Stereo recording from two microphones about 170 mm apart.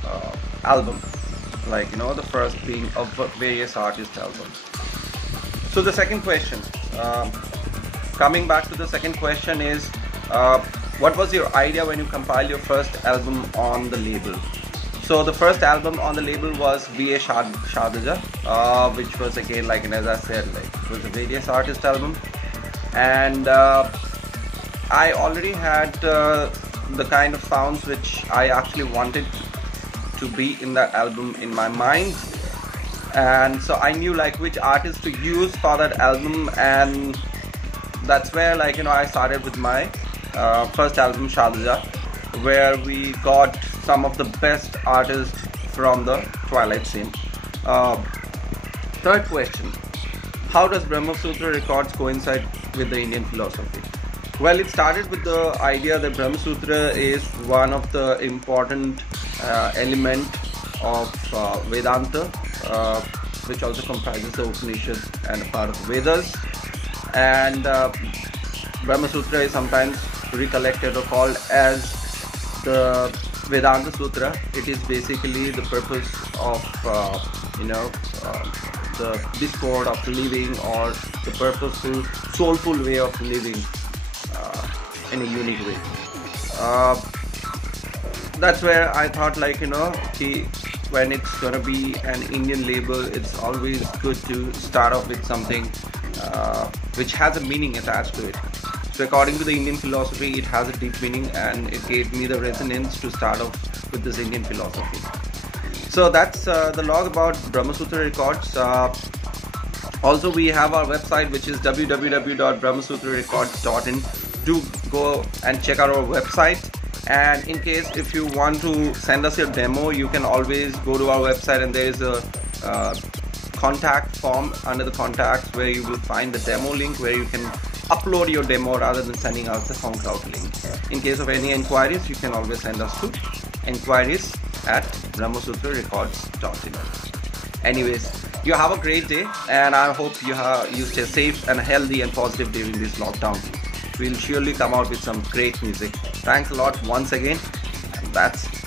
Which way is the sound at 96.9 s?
25° left (ahead or behind).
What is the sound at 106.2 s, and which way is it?
Speech, 20° left (ahead or behind).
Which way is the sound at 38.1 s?
15° left (ahead or behind).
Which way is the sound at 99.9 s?
25° left (ahead or behind).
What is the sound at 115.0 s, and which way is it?
Speech, 20° left (ahead or behind).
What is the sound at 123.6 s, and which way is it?
Speech, 20° left (ahead or behind).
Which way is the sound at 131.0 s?
20° left (ahead or behind).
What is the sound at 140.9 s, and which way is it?
Speech, 20° left (ahead or behind).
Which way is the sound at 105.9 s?
20° left (ahead or behind).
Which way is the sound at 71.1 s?
Centre (ahead or behind).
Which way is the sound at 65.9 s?
20° left (ahead or behind).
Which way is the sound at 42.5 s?
15° left (ahead or behind).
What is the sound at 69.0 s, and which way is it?
Speech, 20° left (ahead or behind).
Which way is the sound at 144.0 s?
20° left (ahead or behind).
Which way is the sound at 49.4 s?
20° left (ahead or behind).